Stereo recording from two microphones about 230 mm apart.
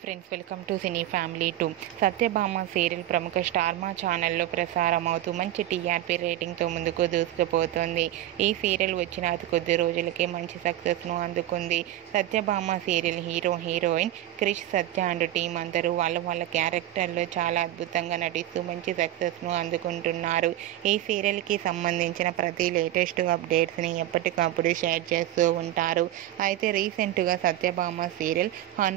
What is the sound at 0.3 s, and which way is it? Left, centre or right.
Speech, right.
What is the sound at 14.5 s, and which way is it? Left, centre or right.
A woman's voice, right.